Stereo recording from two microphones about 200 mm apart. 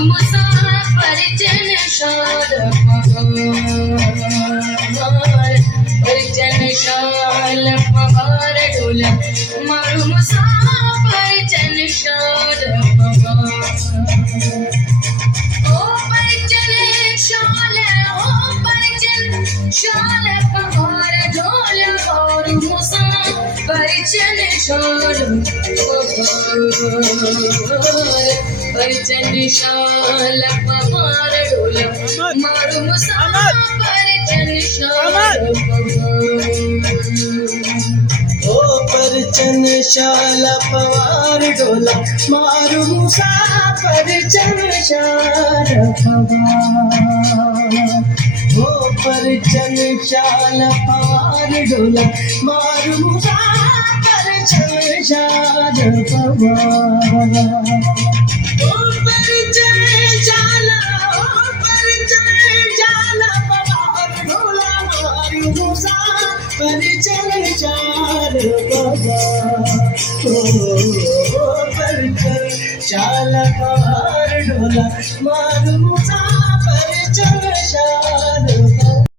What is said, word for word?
परिजन शाद पवार परिजन शाल पवार डोला मारू मुसा परिजन शाद पवार ओ परिजन शाल ओ परिजन शाल पवार डोला मारू मुसा परिजन शाद पवार परिजन शाल पवार डोला मारू मुसा परिजन शाल ओ परिजन शाल पवार डोला मारू मुसा परिजन शाल पवार ओ परिजन शाल पवार डोला मारू मुसा परिजन शाल पवार परिजन शाल पवार ओ परिजन शाल पवार डोला मारू मुसा परिजन शाल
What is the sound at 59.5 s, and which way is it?
Music, 45° left (ahead or behind).